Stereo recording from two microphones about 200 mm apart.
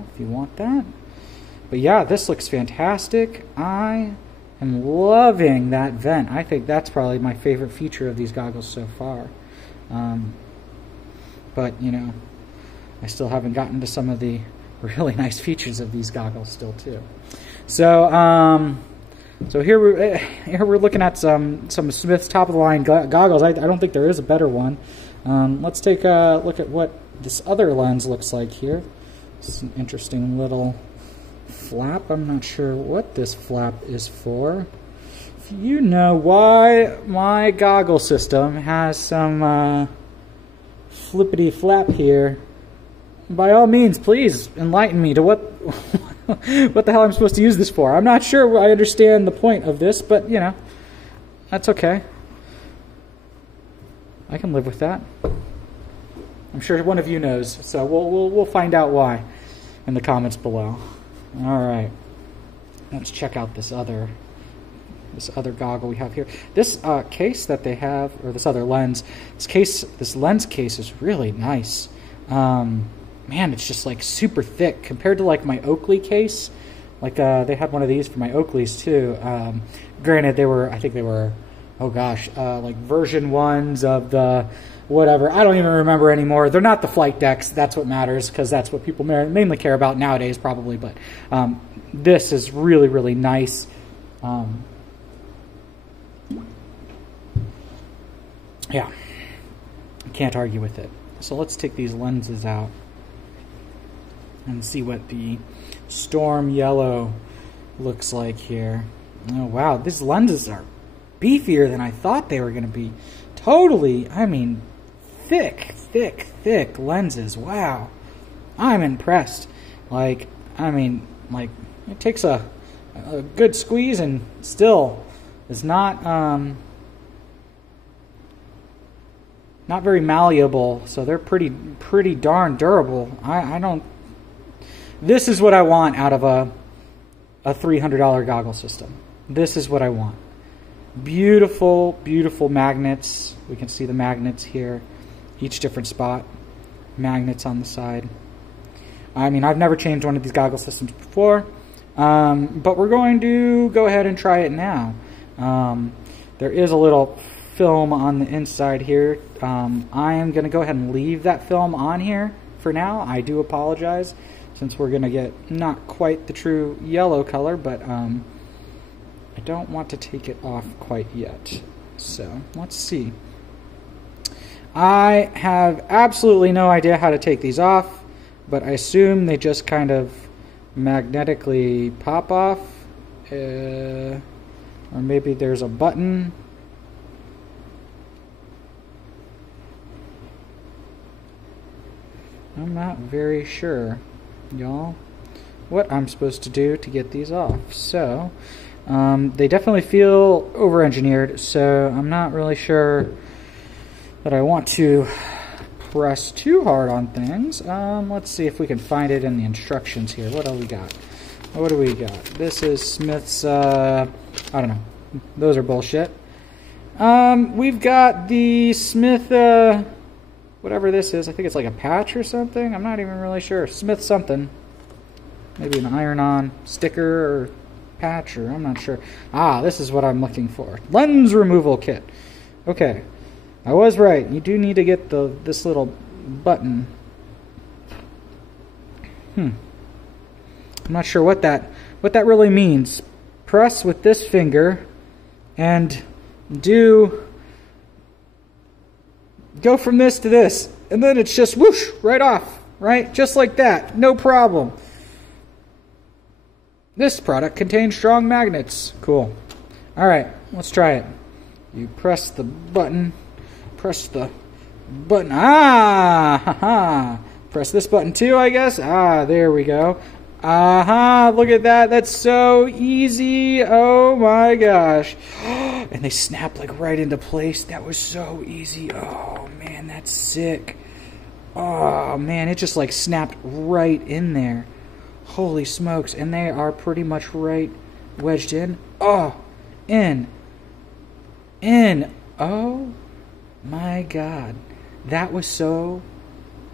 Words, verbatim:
if you want that. But yeah, this looks fantastic. I am loving that vent. I think that's probably my favorite feature of these goggles so far. Um, but, you know, I still haven't gotten to some of the really nice features of these goggles still too. So, um, so here we're, here we're looking at some, some Smith's top-of-the-line go goggles. I, I don't think there is a better one. Um, let's take a look at what this other lens looks like here. It's an interesting little flap. I'm not sure what this flap is for. If you know why my goggle system has some uh, flippity flap here, by all means, please enlighten me to what what the hell I'm supposed to use this for. I'm not sure I understand the point of this, but you know, that's okay. I can live with that. I'm sure one of you knows, so we'll we'll we'll find out why in the comments below. All right, let's check out this other this other goggle we have here. This uh, case that they have, or this other lens, this case, this lens case is really nice. Um, man, it's just like super thick compared to like my Oakley case. Like uh, they had one of these for my Oakleys too. Um, granted, they were, I think they were, oh gosh, uh, like version ones of the whatever. I don't even remember anymore. They're not the flight decks. That's what matters, because that's what people mainly care about nowadays probably. But um, this is really, really nice. Um, yeah, can't argue with it. So let's take these lenses out and see what the Storm Yellow looks like here. Oh wow, these lenses are beefier than I thought they were going to be. Totally, I mean, thick, thick, thick lenses. Wow, I'm impressed. Like, I mean, like, it takes a, a good squeeze and still is not, um, not very malleable. So they're pretty, pretty darn durable. I, I don't, this is what I want out of a, a three hundred dollar goggle system. This is what I want. Beautiful, beautiful magnets. We can see the magnets here, each different spot. Magnets on the side. I mean, I've never changed one of these goggle systems before, um, but we're going to go ahead and try it now. Um, there is a little film on the inside here. Um, I am going to go ahead and leave that film on here for now. I do apologize, since we're going to get not quite the true yellow color, but um, I don't want to take it off quite yet. So let's see. I have absolutely no idea how to take these off, but I assume they just kind of magnetically pop off. Uh, or maybe there's a button. I'm not very sure, y'all, what I'm supposed to do to get these off. So um, they definitely feel over-engineered, so I'm not really sure that I want to press too hard on things. Um, let's see if we can find it in the instructions here. What do we got? What do we got? This is Smith's, uh, I don't know. Those are bullshit. Um, we've got the Smith, uh, whatever this is. I think it's like a patch or something. I'm not even really sure. Smith something. Maybe an iron-on sticker or patch, or I'm not sure. Ah, this is what I'm looking for. Lens removal kit. Okay. I was right. You do need to get the this little button. Hmm. I'm not sure what that what that really means. Press with this finger and do go from this to this, and then it's just whoosh right off, right? Just like that. No problem. This product contains strong magnets. Cool. All right, let's try it. You press the button. Press the button. Ah, ha, ha. Press this button too, I guess. Ah, there we go. Aha, look at that. That's so easy. Oh my gosh. And they snap like right into place. That was so easy. Oh man, that's sick. Oh man, it just like snapped right in there. Holy smokes. And they are pretty much right wedged in. Oh, in. In. Oh. My God, that was so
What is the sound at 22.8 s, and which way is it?
Speech, 15° right (ahead or behind).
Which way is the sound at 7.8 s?
10° right (ahead or behind).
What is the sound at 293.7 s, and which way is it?
Speech, centre (ahead or behind).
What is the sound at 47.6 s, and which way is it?
Speech, centre (ahead or behind).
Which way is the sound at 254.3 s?
10° right (ahead or behind).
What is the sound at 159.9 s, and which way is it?
A man's voice, 5° right (ahead or behind).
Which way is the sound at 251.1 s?
Centre (ahead or behind).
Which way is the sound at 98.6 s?
25° right (ahead or behind).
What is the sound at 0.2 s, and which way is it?
A man's voice, 10° right (ahead or behind).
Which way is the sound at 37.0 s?
10° left (ahead or behind).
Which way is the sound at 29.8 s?
40° right (ahead or behind).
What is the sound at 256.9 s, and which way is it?
Speech, 5° right (ahead or behind).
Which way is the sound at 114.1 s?
10° right (ahead or behind).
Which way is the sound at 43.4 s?
20° right (ahead or behind).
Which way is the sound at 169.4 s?
5° right (ahead or behind).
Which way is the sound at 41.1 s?
30° right (ahead or behind).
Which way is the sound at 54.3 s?
5° left (ahead or behind).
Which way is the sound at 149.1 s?
15° right (ahead or behind).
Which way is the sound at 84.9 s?
30° right (ahead or behind).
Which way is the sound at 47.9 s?
15° right (ahead or behind).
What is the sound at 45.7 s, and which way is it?
Speech, 20° left (ahead or behind).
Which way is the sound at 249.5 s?
5° left (ahead or behind).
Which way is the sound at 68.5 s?
5° right (ahead or behind).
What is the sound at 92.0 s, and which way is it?
Speech, 5° right (ahead or behind).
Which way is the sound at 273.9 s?
5° left (ahead or behind).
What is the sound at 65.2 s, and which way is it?
Speech, centre (ahead or behind).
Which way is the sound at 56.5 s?
10° left (ahead or behind).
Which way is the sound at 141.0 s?
Centre (ahead or behind).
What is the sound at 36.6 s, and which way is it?
Speech, 15° right (ahead or behind).